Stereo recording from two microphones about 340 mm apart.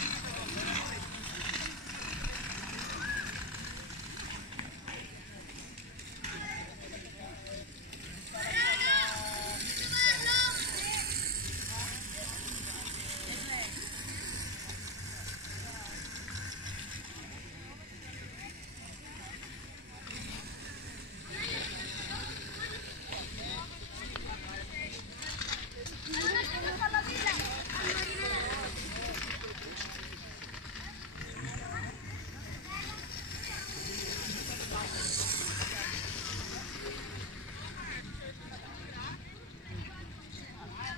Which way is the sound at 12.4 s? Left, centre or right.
Right.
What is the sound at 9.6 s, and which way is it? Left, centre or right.
Music, right.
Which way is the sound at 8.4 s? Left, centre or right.
Right.